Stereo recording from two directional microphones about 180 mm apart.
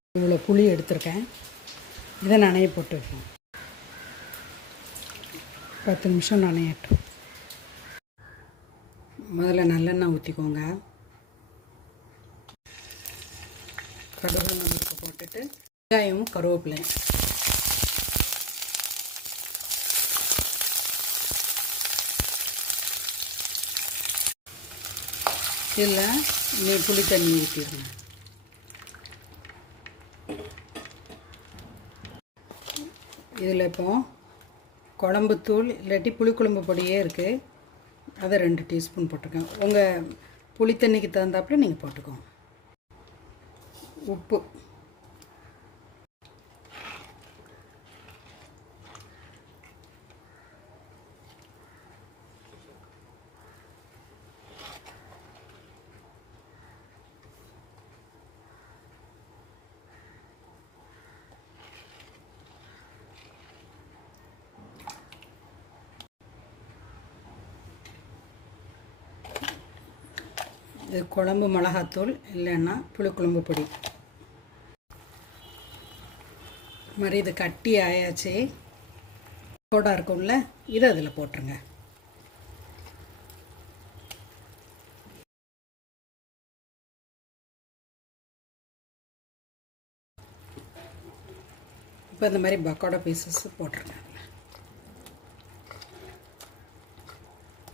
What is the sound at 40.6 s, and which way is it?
A woman's voice, 75° left (ahead or behind).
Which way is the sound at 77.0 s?
70° left (ahead or behind).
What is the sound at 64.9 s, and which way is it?
Squish, 5° right (ahead or behind).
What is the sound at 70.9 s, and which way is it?
Speech, 70° left (ahead or behind).